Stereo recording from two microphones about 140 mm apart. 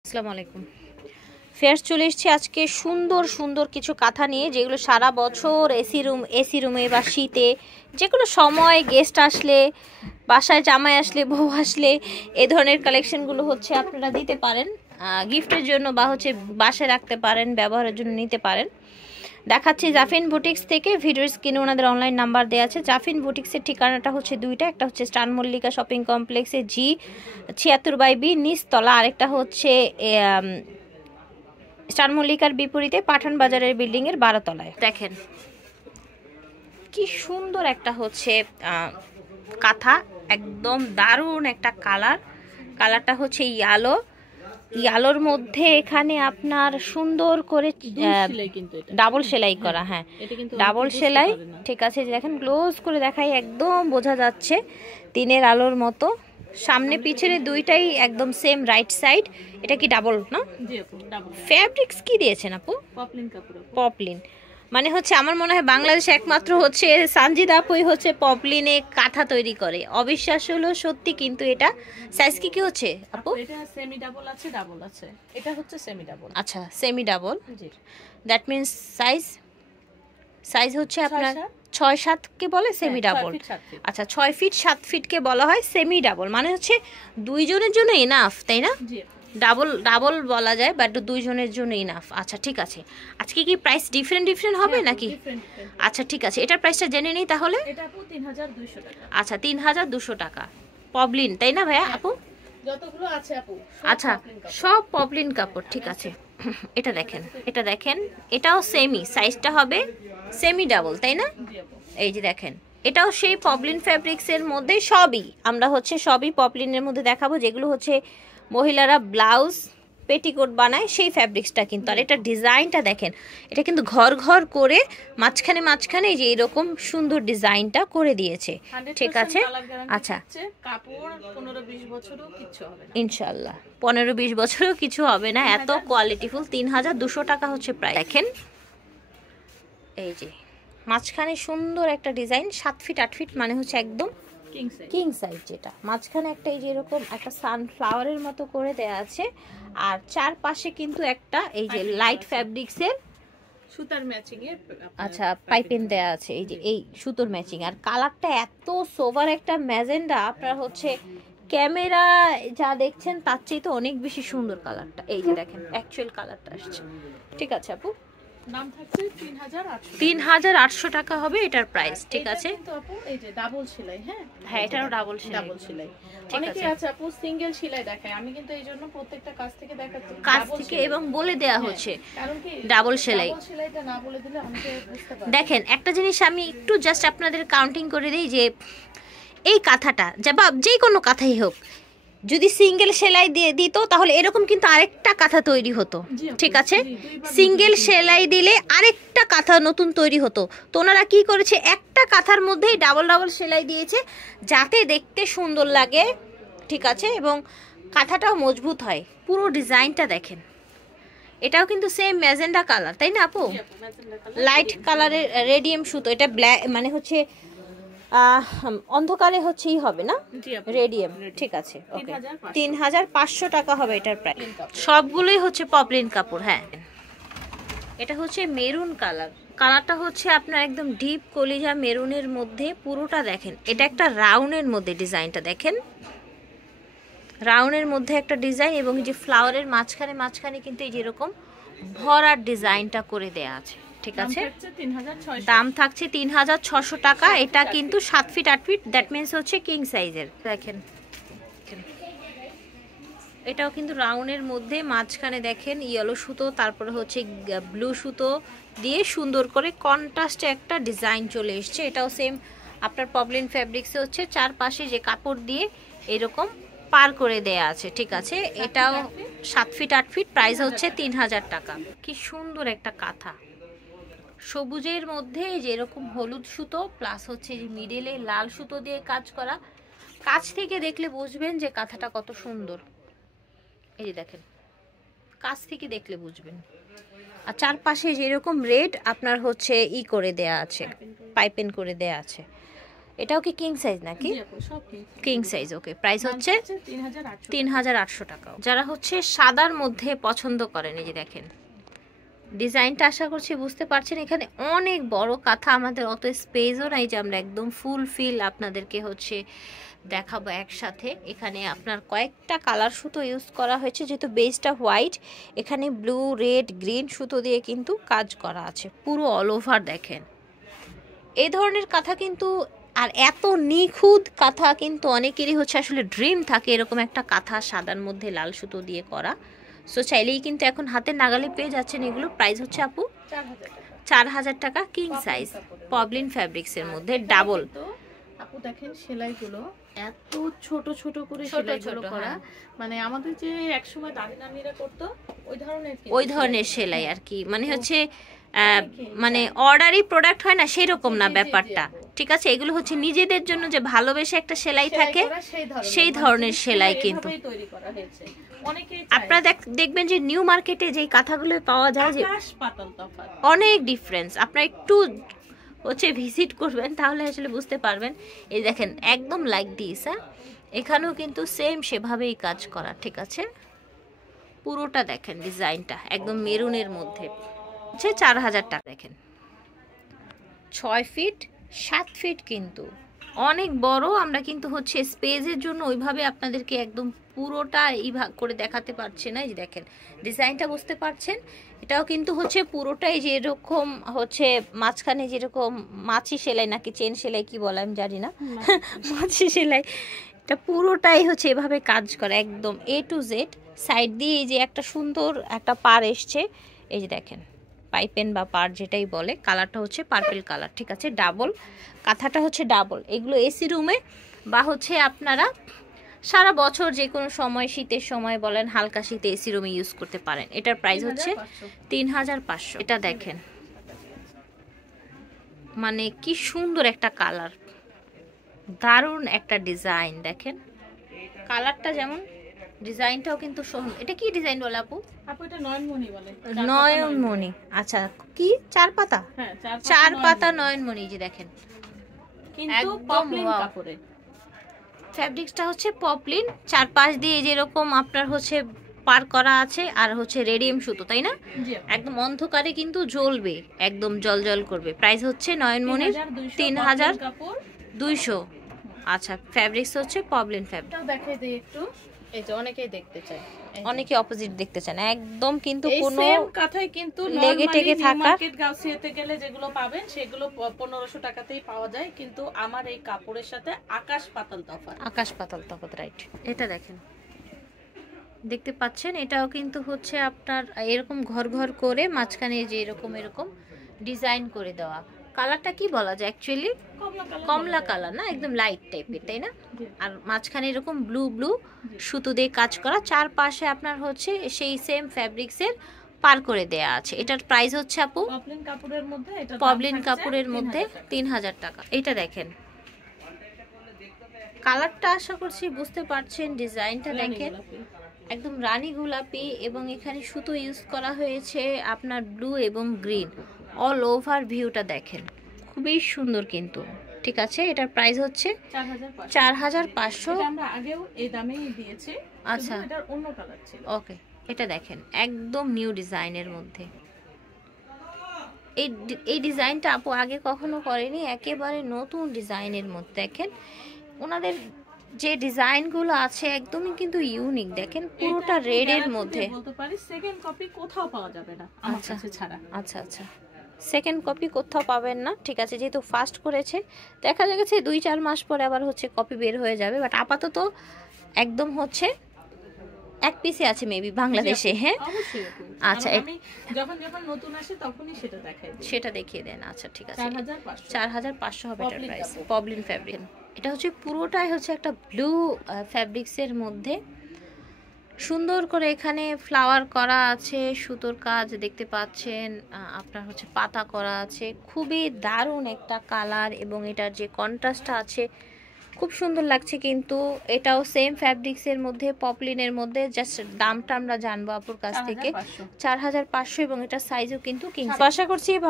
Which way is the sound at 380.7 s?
10° left (ahead or behind).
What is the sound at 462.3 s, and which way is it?
A woman's voice, centre (ahead or behind).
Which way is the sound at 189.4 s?
5° left (ahead or behind).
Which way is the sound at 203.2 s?
30° left (ahead or behind).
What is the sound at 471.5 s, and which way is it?
A woman's voice, 25° left (ahead or behind).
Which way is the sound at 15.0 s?
15° left (ahead or behind).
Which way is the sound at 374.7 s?
5° left (ahead or behind).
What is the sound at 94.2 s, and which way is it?
A woman's voice, 5° right (ahead or behind).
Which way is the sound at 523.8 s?
5° left (ahead or behind).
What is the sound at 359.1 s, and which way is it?
A woman's voice, centre (ahead or behind).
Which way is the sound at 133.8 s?
5° left (ahead or behind).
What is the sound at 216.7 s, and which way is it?
A woman's voice, 20° right (ahead or behind).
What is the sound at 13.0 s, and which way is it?
A woman's voice, 20° left (ahead or behind).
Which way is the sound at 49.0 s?
10° left (ahead or behind).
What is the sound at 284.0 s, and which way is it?
A woman's voice, 5° left (ahead or behind).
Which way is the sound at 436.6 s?
20° right (ahead or behind).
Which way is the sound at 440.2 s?
Centre (ahead or behind).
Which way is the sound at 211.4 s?
10° left (ahead or behind).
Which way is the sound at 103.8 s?
15° left (ahead or behind).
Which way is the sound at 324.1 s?
45° right (ahead or behind).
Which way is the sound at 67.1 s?
25° left (ahead or behind).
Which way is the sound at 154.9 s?
10° right (ahead or behind).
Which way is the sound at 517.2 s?
25° left (ahead or behind).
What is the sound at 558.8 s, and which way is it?
A woman's voice, 5° left (ahead or behind).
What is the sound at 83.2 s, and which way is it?
A woman's voice, 20° right (ahead or behind).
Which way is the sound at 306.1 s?
15° left (ahead or behind).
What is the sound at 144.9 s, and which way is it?
A woman's voice, 25° right (ahead or behind).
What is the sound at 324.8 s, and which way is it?
A woman's voice, centre (ahead or behind).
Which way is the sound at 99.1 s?
Centre (ahead or behind).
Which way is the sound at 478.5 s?
15° left (ahead or behind).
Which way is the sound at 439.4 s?
15° right (ahead or behind).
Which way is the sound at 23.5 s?
10° left (ahead or behind).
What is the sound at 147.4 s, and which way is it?
A woman's voice, 5° right (ahead or behind).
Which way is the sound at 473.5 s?
5° right (ahead or behind).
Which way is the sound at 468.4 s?
15° right (ahead or behind).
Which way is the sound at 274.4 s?
5° left (ahead or behind).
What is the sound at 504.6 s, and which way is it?
A woman's voice, 5° left (ahead or behind).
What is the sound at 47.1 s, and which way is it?
A woman's voice, 10° left (ahead or behind).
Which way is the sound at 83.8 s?
5° left (ahead or behind).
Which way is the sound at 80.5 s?
Centre (ahead or behind).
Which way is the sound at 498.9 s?
20° right (ahead or behind).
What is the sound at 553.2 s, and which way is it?
A woman's voice, 5° left (ahead or behind).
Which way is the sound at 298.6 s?
20° left (ahead or behind).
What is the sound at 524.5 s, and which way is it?
A woman's voice, 10° right (ahead or behind).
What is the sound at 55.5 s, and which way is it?
A woman's voice, 15° left (ahead or behind).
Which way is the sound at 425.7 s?
Centre (ahead or behind).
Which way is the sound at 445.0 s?
5° left (ahead or behind).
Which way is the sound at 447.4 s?
15° left (ahead or behind).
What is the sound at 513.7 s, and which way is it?
A woman's voice, 5° right (ahead or behind).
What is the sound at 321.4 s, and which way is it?
A woman's voice, 5° left (ahead or behind).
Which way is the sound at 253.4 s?
5° right (ahead or behind).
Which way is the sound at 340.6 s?
10° left (ahead or behind).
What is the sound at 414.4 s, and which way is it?
A woman's voice, 15° left (ahead or behind).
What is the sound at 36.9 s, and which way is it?
A woman's voice, 10° left (ahead or behind).